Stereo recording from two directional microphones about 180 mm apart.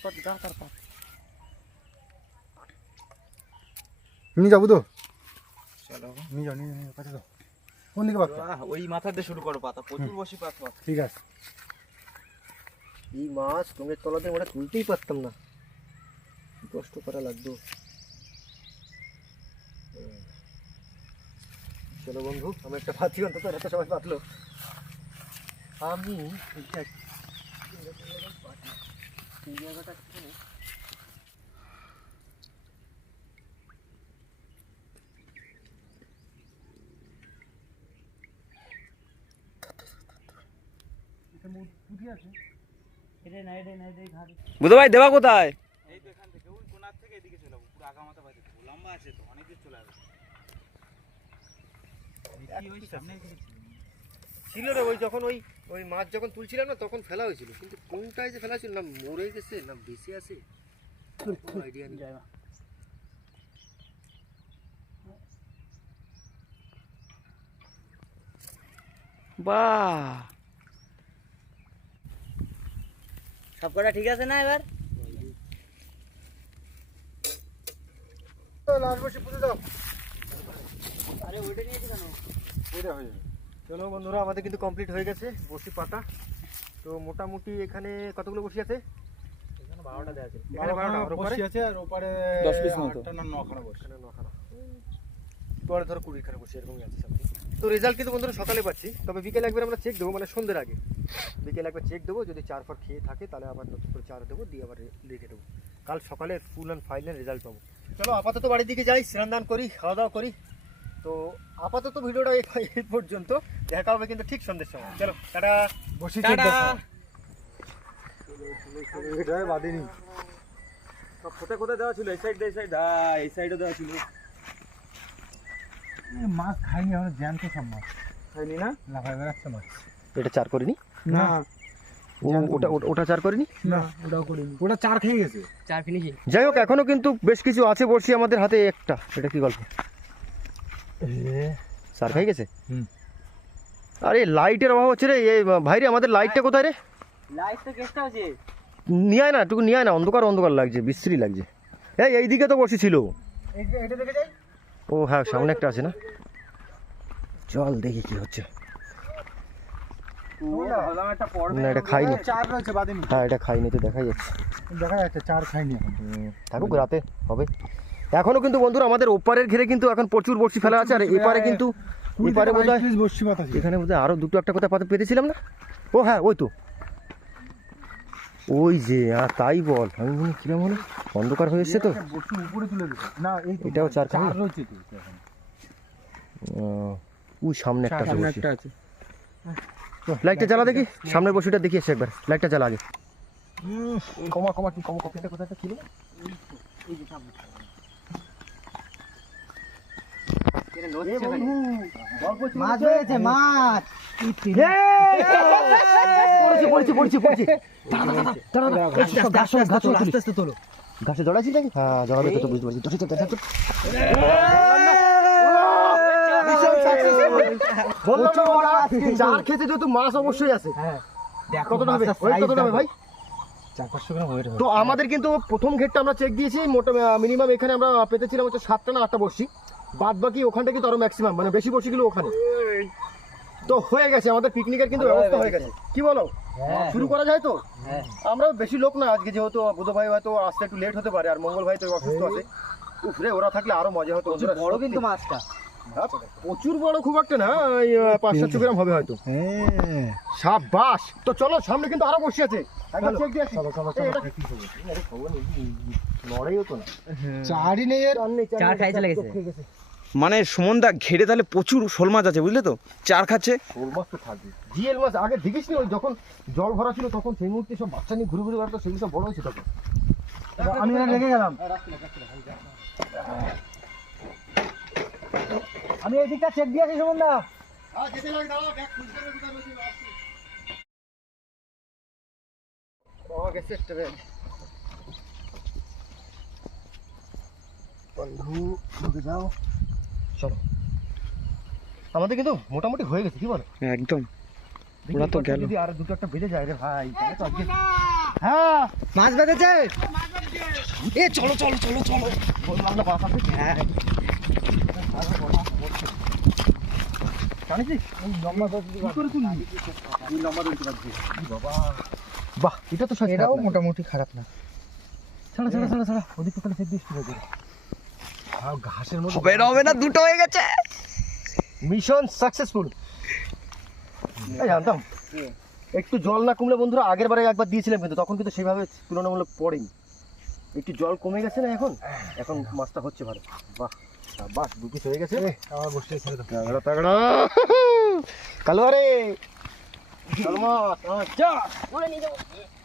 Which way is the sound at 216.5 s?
20° right (ahead or behind).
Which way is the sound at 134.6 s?
50° right (ahead or behind).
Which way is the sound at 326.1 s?
10° right (ahead or behind).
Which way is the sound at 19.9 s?
5° right (ahead or behind).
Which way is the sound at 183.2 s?
15° right (ahead or behind).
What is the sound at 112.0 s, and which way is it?
Speech, 35° right (ahead or behind).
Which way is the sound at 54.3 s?
45° right (ahead or behind).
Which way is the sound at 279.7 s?
25° right (ahead or behind).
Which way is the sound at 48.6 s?
55° right (ahead or behind).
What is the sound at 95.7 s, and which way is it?
Speech, 15° right (ahead or behind).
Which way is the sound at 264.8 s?
10° right (ahead or behind).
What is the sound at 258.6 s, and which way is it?
Speech, 70° right (ahead or behind).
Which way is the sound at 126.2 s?
Centre (ahead or behind).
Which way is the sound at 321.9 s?
20° right (ahead or behind).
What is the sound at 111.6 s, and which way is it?
Speech, 15° right (ahead or behind).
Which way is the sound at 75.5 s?
10° left (ahead or behind).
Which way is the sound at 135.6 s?
60° right (ahead or behind).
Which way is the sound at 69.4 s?
10° right (ahead or behind).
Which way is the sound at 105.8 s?
10° right (ahead or behind).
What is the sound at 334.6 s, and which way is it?
Speech, 20° right (ahead or behind).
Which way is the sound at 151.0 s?
20° right (ahead or behind).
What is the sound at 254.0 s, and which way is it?
Speech, 5° right (ahead or behind).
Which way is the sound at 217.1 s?
55° right (ahead or behind).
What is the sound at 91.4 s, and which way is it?
Speech, 40° left (ahead or behind).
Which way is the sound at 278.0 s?
65° right (ahead or behind).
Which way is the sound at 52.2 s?
40° right (ahead or behind).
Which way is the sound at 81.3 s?
25° left (ahead or behind).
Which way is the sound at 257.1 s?
65° right (ahead or behind).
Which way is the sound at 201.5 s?
10° right (ahead or behind).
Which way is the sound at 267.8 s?
25° right (ahead or behind).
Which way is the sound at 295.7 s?
40° right (ahead or behind).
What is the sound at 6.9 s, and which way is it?
Speech, 20° left (ahead or behind).